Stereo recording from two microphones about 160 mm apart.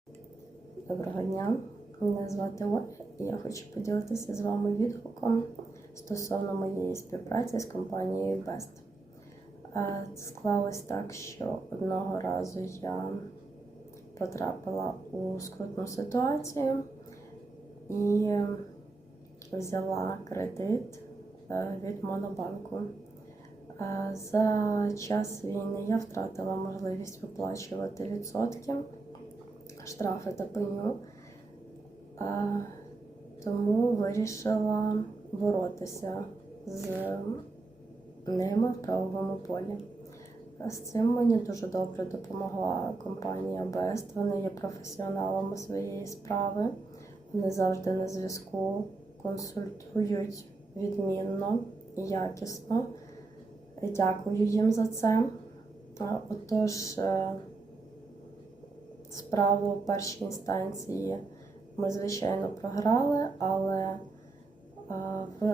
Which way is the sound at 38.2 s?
20° left (ahead or behind).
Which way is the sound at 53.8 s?
15° left (ahead or behind).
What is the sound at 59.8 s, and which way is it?
Speech, 20° left (ahead or behind).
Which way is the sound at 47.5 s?
20° left (ahead or behind).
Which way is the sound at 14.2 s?
20° left (ahead or behind).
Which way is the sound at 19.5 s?
20° left (ahead or behind).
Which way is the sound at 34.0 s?
20° left (ahead or behind).